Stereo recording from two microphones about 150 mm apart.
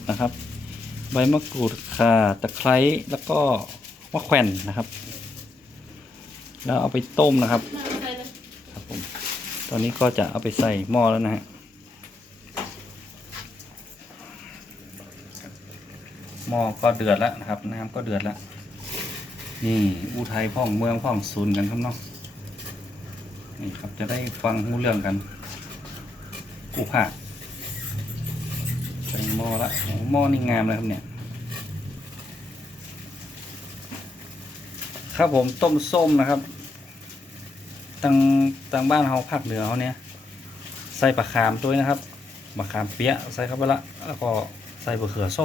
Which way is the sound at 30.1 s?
10° left (ahead or behind).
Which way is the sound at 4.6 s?
Centre (ahead or behind).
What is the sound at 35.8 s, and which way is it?
Speech, centre (ahead or behind).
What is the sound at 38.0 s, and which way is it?
Speech, centre (ahead or behind).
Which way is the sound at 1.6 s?
Centre (ahead or behind).